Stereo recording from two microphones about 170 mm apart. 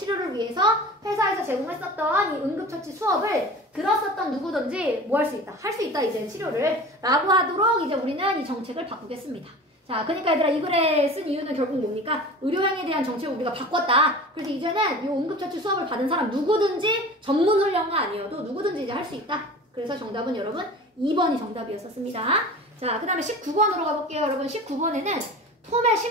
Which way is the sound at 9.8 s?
30° right (ahead or behind).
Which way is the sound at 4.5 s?
5° right (ahead or behind).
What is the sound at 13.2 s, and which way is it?
A child's voice, 30° right (ahead or behind).